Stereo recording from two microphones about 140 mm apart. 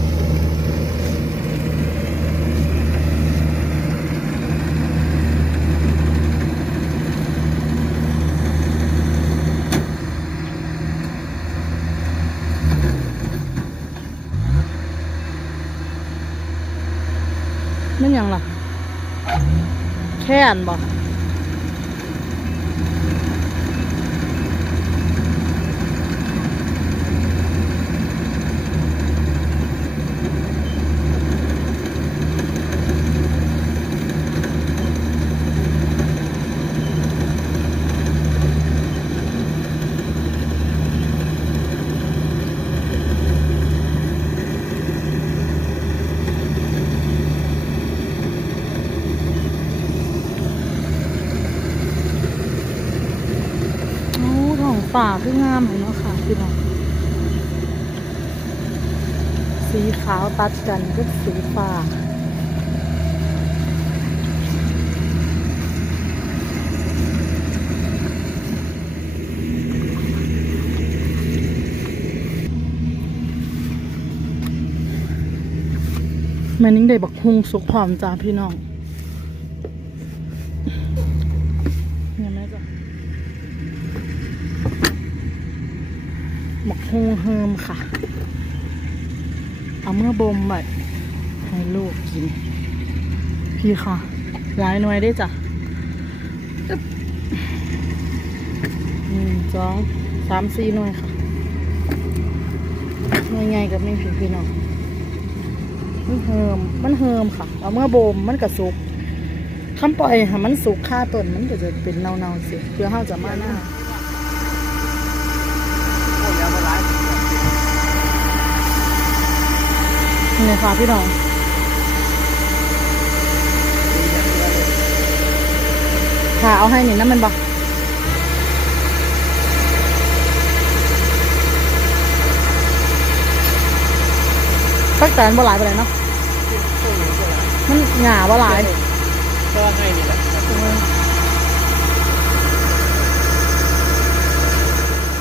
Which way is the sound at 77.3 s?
35° right (ahead or behind).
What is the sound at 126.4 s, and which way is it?
Speech, 20° right (ahead or behind).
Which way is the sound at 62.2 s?
5° right (ahead or behind).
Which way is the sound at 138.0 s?
10° right (ahead or behind).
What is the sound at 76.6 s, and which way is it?
Speech, 30° right (ahead or behind).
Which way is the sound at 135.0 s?
10° right (ahead or behind).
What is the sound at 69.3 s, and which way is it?
Vehicle, 90° right.